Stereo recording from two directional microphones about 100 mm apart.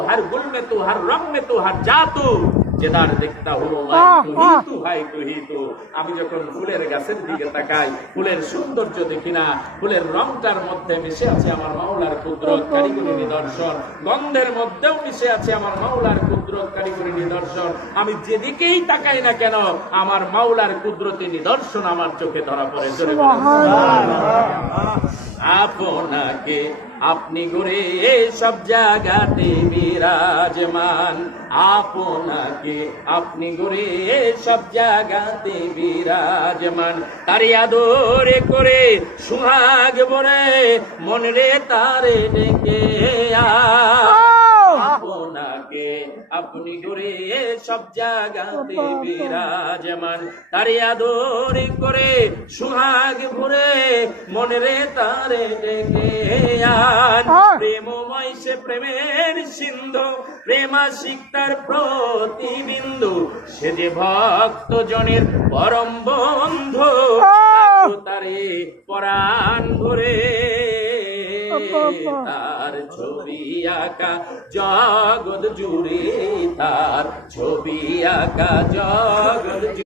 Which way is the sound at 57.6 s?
30° left (ahead or behind).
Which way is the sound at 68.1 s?
35° left (ahead or behind).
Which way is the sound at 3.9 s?
40° right (ahead or behind).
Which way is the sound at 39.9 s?
35° left (ahead or behind).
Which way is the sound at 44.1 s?
35° right (ahead or behind).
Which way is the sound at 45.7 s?
35° left (ahead or behind).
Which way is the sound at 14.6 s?
50° left (ahead or behind).